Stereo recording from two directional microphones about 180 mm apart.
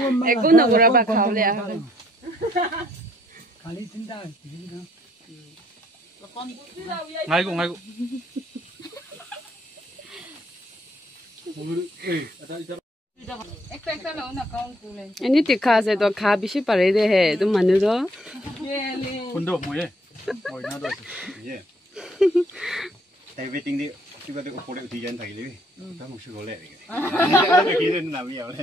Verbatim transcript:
Eko na gura ba khao le a. Khali tinda ki na. Ngai ko ngai ko. Ini tikha se to kha bishi pare de hai tu manu do. Kundo moye. Moy na do. Ye. Everything di tiba de ko pore uti jan thai le. Ta mo shi go le. Ki de na mi ya.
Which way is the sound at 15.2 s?
Centre (ahead or behind).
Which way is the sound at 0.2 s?
50° right (ahead or behind).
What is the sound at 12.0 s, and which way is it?
Speech, 60° right (ahead or behind).